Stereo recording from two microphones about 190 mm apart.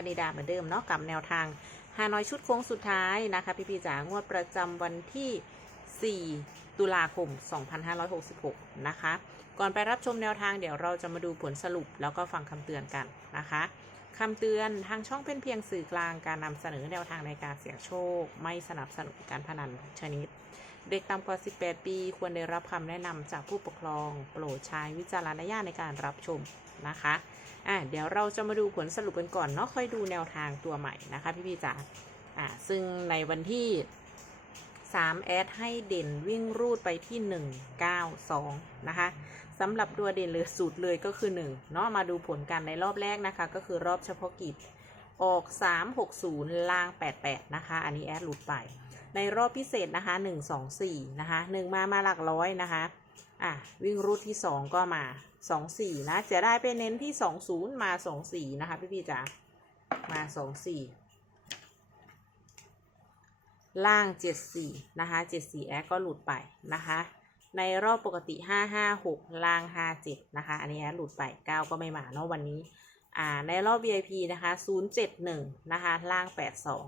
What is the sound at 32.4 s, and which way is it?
A woman's voice, 20° right (ahead or behind).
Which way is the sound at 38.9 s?
5° left (ahead or behind).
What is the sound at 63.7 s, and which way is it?
A woman's voice, 15° left (ahead or behind).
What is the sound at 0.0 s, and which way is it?
A woman's voice, 5° left (ahead or behind).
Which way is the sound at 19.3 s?
5° left (ahead or behind).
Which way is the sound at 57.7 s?
Centre (ahead or behind).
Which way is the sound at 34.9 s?
10° left (ahead or behind).